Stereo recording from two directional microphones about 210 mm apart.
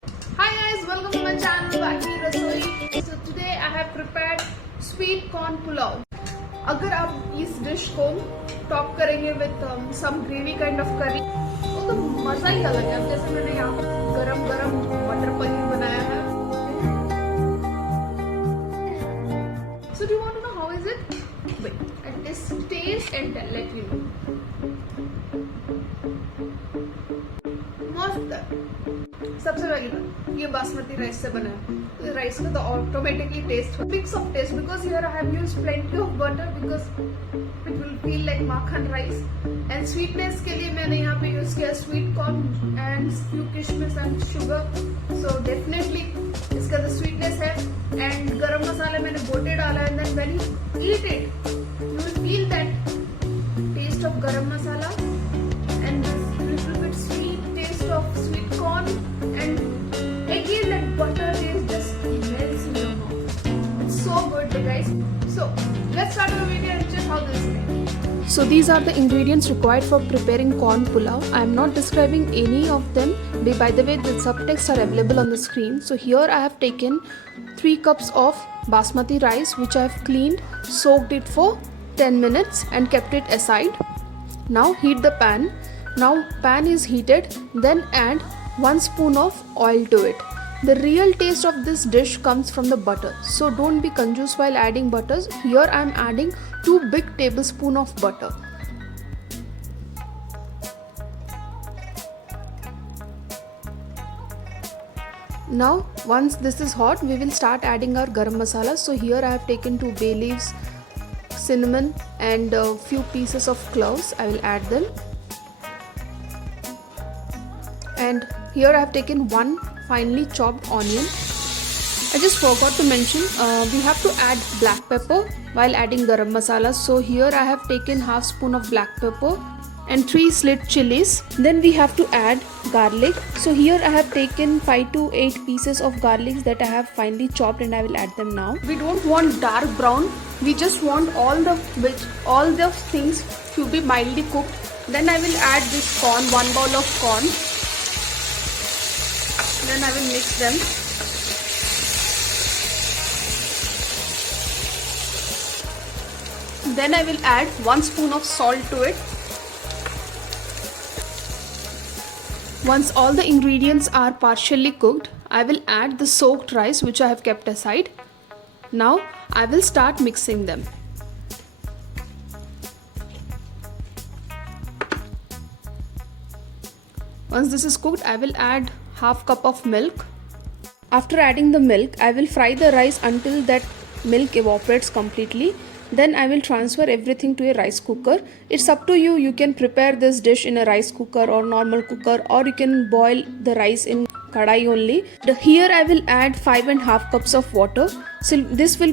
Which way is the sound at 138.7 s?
Centre (ahead or behind).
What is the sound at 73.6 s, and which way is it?
A woman's voice, 45° right (ahead or behind).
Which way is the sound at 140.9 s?
10° right (ahead or behind).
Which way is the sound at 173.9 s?
Centre (ahead or behind).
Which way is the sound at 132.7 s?
45° right (ahead or behind).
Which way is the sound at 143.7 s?
Centre (ahead or behind).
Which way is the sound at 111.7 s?
40° right (ahead or behind).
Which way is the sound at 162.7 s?
55° right (ahead or behind).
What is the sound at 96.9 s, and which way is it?
A woman's voice, 40° right (ahead or behind).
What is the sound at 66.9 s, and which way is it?
Music, centre (ahead or behind).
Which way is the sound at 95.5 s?
40° right (ahead or behind).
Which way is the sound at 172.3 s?
Centre (ahead or behind).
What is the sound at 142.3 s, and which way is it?
Speech, centre (ahead or behind).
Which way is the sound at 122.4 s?
45° right (ahead or behind).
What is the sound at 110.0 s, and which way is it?
Music, 45° right (ahead or behind).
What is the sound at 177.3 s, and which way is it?
A woman's voice, 55° right (ahead or behind).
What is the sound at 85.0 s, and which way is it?
A woman's voice, 45° right (ahead or behind).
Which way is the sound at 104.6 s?
Centre (ahead or behind).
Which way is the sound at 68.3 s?
45° right (ahead or behind).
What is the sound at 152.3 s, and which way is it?
Music, 15° left (ahead or behind).